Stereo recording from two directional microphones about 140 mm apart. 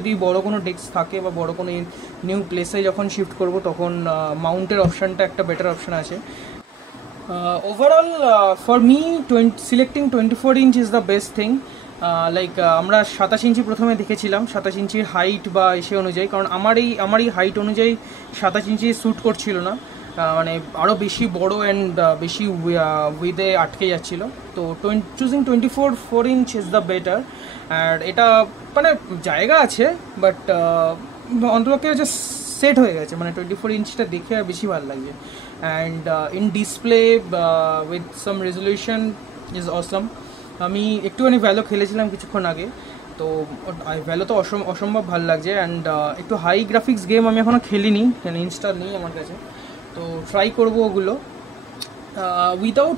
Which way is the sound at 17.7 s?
20° right (ahead or behind).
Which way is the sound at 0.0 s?
45° right (ahead or behind).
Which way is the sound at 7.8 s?
50° right (ahead or behind).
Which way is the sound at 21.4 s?
45° right (ahead or behind).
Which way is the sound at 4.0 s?
35° right (ahead or behind).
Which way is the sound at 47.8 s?
5° right (ahead or behind).